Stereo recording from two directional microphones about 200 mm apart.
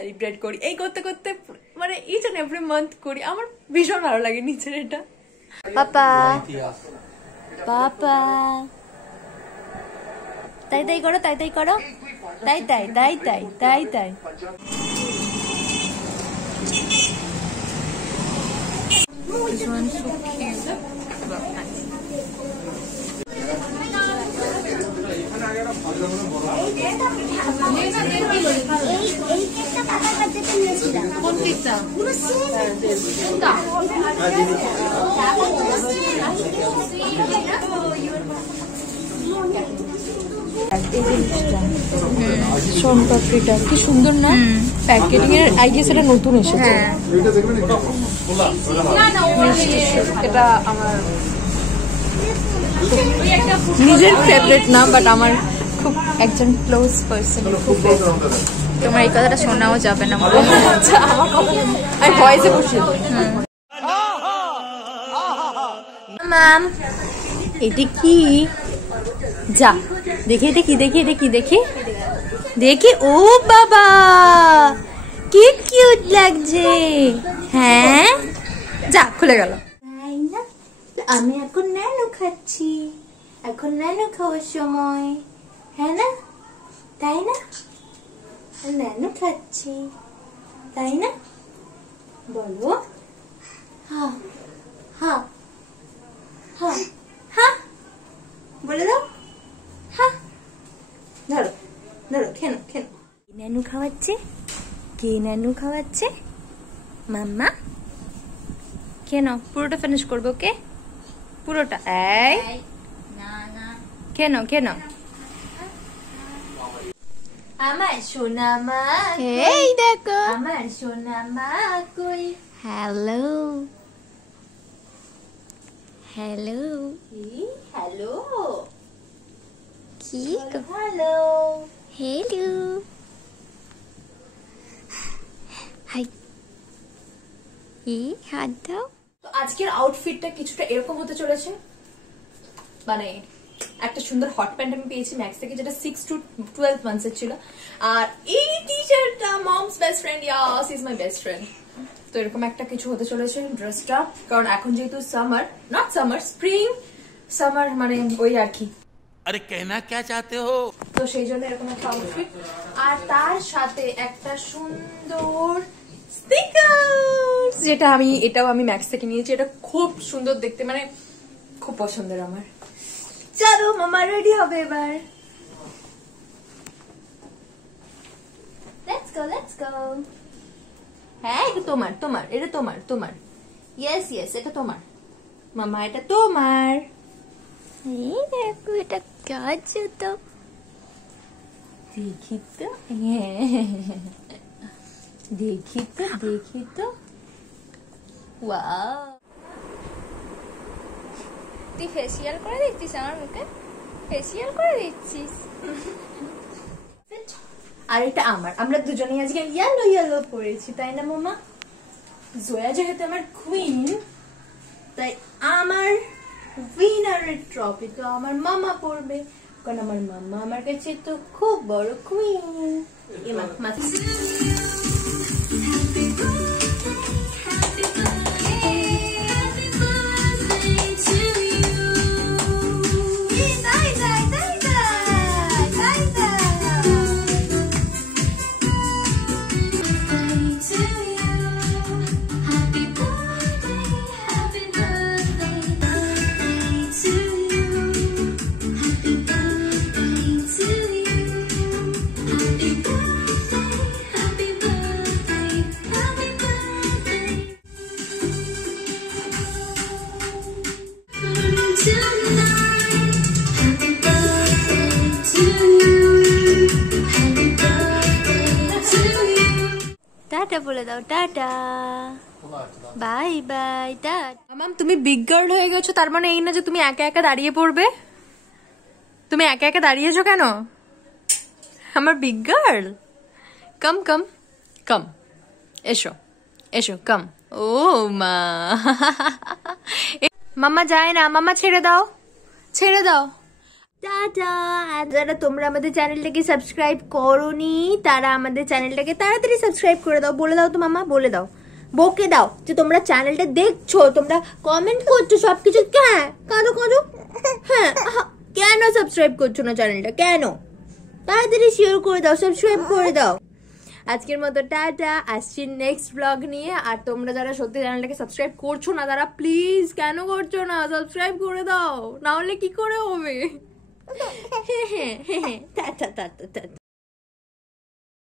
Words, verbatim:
Celebrate করি, এই করতে করতে মানে ইচ এন্ড এভরি মান্থ করি। আমার ভীষণ ভালো লাগে নিজের এটা। পাপা পাপা তাই তাই করো, তাই তাই করো, তাই তাই তাই তাই তাই তাই। সোনপাপড়িটা কি সুন্দর না, প্যাকেটিং এর আই গেস এটা নতুন এসেছে। এটা আমার নিজের ফেভারিট না, বাট আমার খুব একজন ক্লোজ পার্সন খুব ফেভারিট। তোমার এই কথাটা শোনাও যাবে না মনে হয়। আচ্ছা আমার কথা আমি ভয়েসে বসি। ম্যাম এটা কি? যা দেখি এটা কি, দেখি এটা কি, দেখি দেখি। ও বাবা কি কিউট লাগছে। হ্যাঁ যা খুলে গেল। আমি এখন ন্যানো খাচ্ছি, এখন ন্যানো খাওয়ার সময়। হ্যাঁ না, তাই না? ন্যানো খাচ্ছি তাই না? বলো হা হা হা হা বলে দাও। হ্যাঁ ধরো ধরো, খেনো খেনো। ন্যানু খাওয়াচ্ছে, কে ন্যানু খাওয়াচ্ছে? মাম্মা। কেন পুরোটা ফিনিশ করবো? ওকে পুরোটা। এই কেন কেন আমার সোনা মা, এই দেখো আমার সোনা মা কই। হ্যালো হ্যালো হ্যালো কি? হ্যালো হ্যালো হাই, এই হাত দাও। তো আজকের আউটফিটটা কিছুটা এরকম হতে চলেছে। মানে একটা সুন্দর হট প্যান্ট আমি পেয়েছি ম্যাক্স থেকে, যেটা সিক্স টু টুয়েলভ মান্থস এর ছিল। আর এই টি শার্টটা moms best friend, yes is my best friend. তো এরকম একটা কিছু হতে চলেছে ড্রেসটা, কারণ এখন যেহেতু summer, not summer, spring summer মানে ওই আর কি। আরে কেনা কে চাতে হো? তো সেই জন্য এরকম একটা আউটফিট, আর তার সাথে একটা সুন্দর স্নিকার্স, যেটা আমি এটাও আমি ম্যাক্স থেকে নিয়েছি। এটা খুব সুন্দর দেখতে, মানে খুব পছন্দের আমার। চলো মামা রেডি হবে এবার। Let's go let's go. হ্যাঁ এটা তোমার তোমার এটা তোমার তোমার ইয়েস ইয়েস এটা তোমার মামা এটা তোমার এই দেখো এটা কার জুতো দেখি তো দেখি তো দেখি তো ওয়াও তুই ফেসিয়াল করে দিচ্ছিস আমার মুখে ফেসিয়াল করে দিচ্ছিস আর এটা আমার আমরা দুজনেই আজকে ইয়েলো ইয়েলো পরেছি তাই না মামা জয়া যেহেতু আমার কুইন তাই আমার উইনারের ট্রফি তো আমার মামা পড়বে কারণ আমার মামা আমার কাছে তো খুব বড় কুইন এমা মাথা টাটা বলে দাও টাটা বাই বাই টাটা মাম তুমি বিগ গার্ল হয়ে গেছো তার মানে এই না যে তুমি একা একা দাঁড়িয়ে পড়বে তুমি একা একা দাঁড়িয়েছো কেন আমার বিগ গার্ল কম কম কম এসো এসো কম ও মা মামা যায় না মামা ছেড়ে দাও ছেড়ে দাও টাটা আর যারা তোমরা আমাদের চ্যানেলটাকে সাবস্ক্রাইব করোনি তারা আমাদের চ্যানেলটাকে তাড়াতাড়ি সাবস্ক্রাইব করে দাও বলে দাও তো মামা বলে দাও বকে দাও যে তোমরা চ্যানেলটা দেখছো তোমরা কমেন্ট করছো সবকিছু হ্যাঁ কাঁদো কাঁদো হ্যাঁ কেন সাবস্ক্রাইব করছো না চ্যানেলটা কেন তাড়াতাড়ি শেয়ার করে দাও সাবস্ক্রাইব করে দাও আজকের মতো টাটা আসছি নেক্সট ব্লগ নিয়ে আর তোমরা যারা সত্যি চ্যানেলটাকে সাবস্ক্রাইব করছো না তারা প্লিজ কেন করছো না সাবস্ক্রাইব করে দাও না হলে কি করে হবে হ্যাঁ হ্যাঁ হ্যাঁ টাটা টাটা টাটা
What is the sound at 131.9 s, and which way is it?
A child's voice, centre (ahead or behind).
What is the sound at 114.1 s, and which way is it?
A woman's voice, 10° right (ahead or behind).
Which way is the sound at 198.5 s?
20° left (ahead or behind).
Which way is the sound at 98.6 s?
10° right (ahead or behind).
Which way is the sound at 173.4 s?
10° right (ahead or behind).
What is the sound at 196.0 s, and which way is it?
A woman's voice, 10° right (ahead or behind).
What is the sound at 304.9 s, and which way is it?
A woman's voice, centre (ahead or behind).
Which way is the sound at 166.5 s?
5° right (ahead or behind).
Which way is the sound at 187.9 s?
10° right (ahead or behind).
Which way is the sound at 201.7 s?
5° left (ahead or behind).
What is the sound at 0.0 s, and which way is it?
Speech, centre (ahead or behind).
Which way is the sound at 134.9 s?
5° right (ahead or behind).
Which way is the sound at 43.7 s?
25° left (ahead or behind).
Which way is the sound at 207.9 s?
10° right (ahead or behind).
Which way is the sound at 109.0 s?
5° right (ahead or behind).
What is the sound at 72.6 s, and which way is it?
A woman's voice, centre (ahead or behind).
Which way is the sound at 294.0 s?
Centre (ahead or behind).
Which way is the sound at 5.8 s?
15° left (ahead or behind).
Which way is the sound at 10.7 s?
35° left (ahead or behind).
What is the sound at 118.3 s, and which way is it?
A child's voice, 15° left (ahead or behind).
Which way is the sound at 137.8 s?
Centre (ahead or behind).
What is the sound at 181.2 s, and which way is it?
A child's voice, 5° left (ahead or behind).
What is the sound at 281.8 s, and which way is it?
A woman's voice, 5° right (ahead or behind).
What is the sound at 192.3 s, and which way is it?
A woman's voice, centre (ahead or behind).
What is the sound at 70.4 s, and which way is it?
Speech, 10° left (ahead or behind).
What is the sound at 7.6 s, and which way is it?
A woman's voice, 25° left (ahead or behind).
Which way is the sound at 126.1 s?
Centre (ahead or behind).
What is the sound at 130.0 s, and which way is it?
A woman's voice, centre (ahead or behind).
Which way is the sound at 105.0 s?
15° right (ahead or behind).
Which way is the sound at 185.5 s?
30° left (ahead or behind).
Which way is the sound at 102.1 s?
10° right (ahead or behind).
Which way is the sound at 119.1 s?
Centre (ahead or behind).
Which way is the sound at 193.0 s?
10° left (ahead or behind).